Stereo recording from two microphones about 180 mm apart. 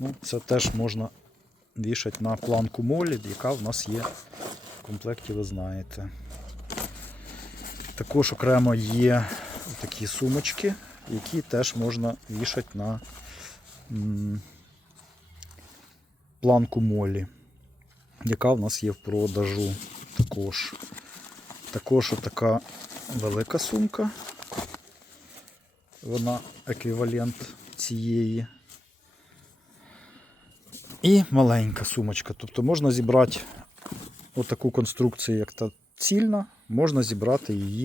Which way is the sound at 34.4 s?
10° right (ahead or behind).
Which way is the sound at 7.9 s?
10° left (ahead or behind).